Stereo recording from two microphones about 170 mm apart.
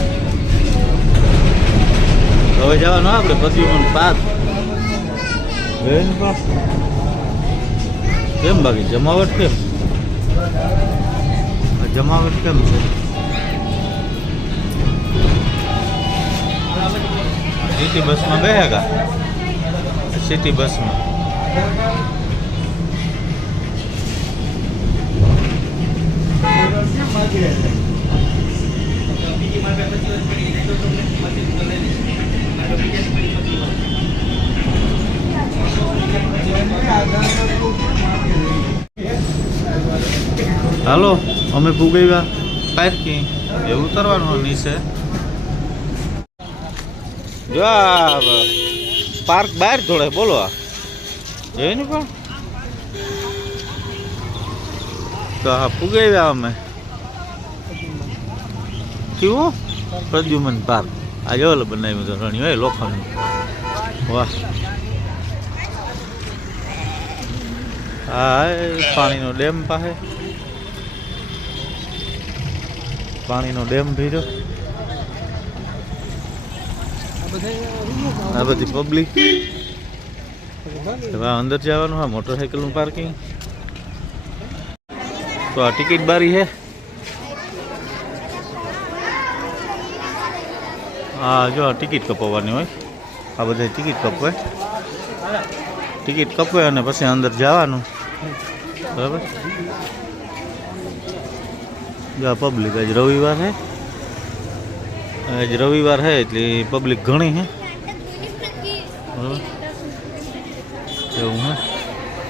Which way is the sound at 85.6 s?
5° right (ahead or behind).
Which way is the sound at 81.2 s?
5° right (ahead or behind).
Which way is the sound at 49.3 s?
10° right (ahead or behind).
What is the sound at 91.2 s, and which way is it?
Speech, 5° right (ahead or behind).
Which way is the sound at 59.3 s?
15° right (ahead or behind).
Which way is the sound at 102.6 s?
15° right (ahead or behind).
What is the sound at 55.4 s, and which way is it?
Speech, 10° right (ahead or behind).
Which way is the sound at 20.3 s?
5° right (ahead or behind).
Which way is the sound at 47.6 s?
Centre (ahead or behind).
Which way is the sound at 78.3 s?
20° right (ahead or behind).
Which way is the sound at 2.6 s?
5° left (ahead or behind).